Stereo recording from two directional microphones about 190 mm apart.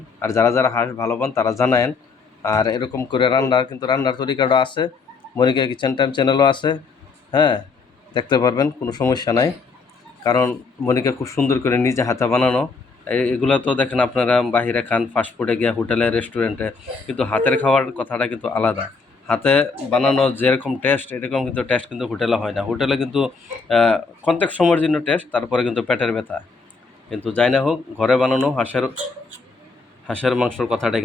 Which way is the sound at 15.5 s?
5° left (ahead or behind).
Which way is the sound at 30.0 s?
Centre (ahead or behind).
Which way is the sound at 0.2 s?
15° left (ahead or behind).